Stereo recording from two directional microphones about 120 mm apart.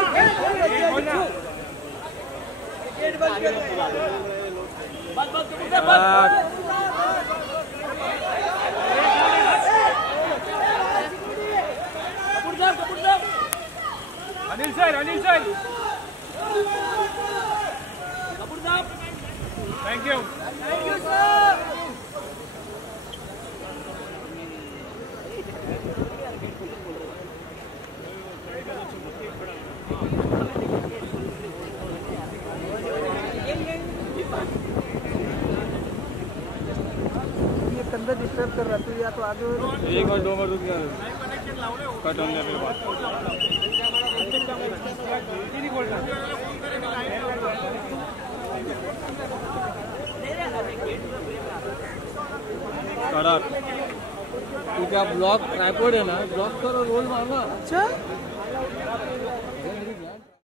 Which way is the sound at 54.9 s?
50° left (ahead or behind).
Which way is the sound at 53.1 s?
40° left (ahead or behind).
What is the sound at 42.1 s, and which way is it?
A man's voice, 40° left (ahead or behind).